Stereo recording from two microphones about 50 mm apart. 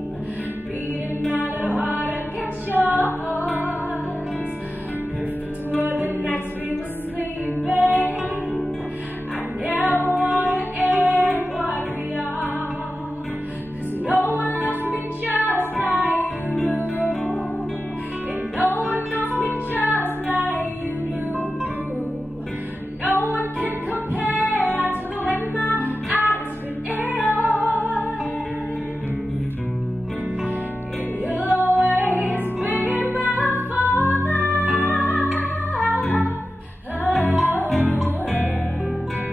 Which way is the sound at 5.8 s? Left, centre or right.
Right.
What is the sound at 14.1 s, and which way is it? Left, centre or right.
Music, left.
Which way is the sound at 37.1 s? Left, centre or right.
Left.